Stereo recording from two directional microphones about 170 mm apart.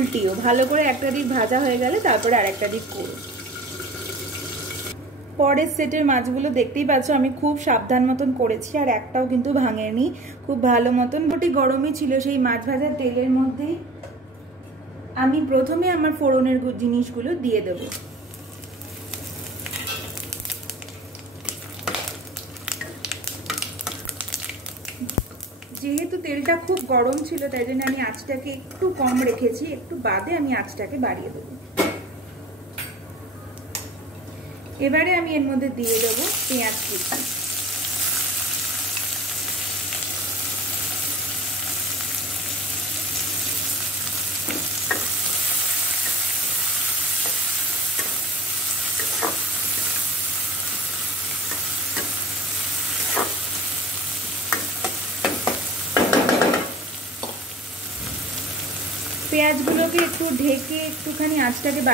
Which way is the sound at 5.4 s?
45° right (ahead or behind).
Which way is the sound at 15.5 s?
60° right (ahead or behind).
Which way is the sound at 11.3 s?
60° right (ahead or behind).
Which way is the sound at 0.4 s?
45° right (ahead or behind).